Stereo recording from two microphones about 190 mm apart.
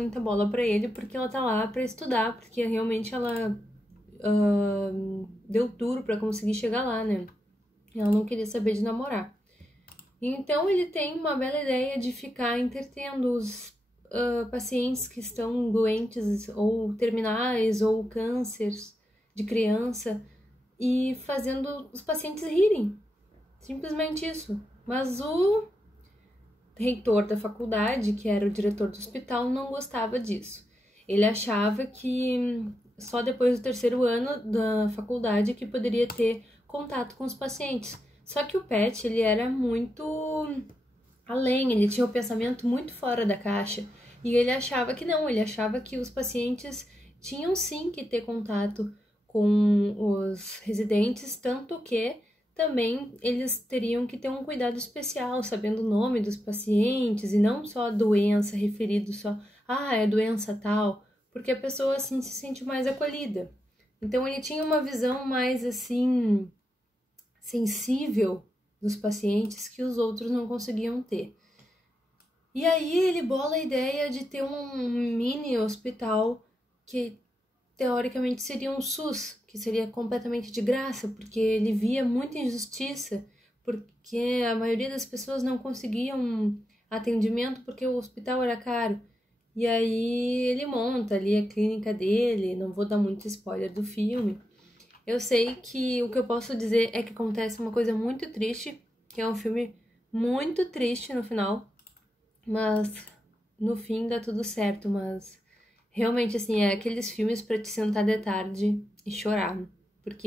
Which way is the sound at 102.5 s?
5° left (ahead or behind).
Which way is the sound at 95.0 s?
Centre (ahead or behind).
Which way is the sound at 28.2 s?
5° left (ahead or behind).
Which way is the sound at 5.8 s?
5° left (ahead or behind).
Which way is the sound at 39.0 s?
5° left (ahead or behind).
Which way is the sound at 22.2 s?
Centre (ahead or behind).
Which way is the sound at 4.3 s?
Centre (ahead or behind).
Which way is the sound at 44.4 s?
5° left (ahead or behind).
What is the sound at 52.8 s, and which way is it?
Speech, 5° left (ahead or behind).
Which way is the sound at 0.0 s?
5° left (ahead or behind).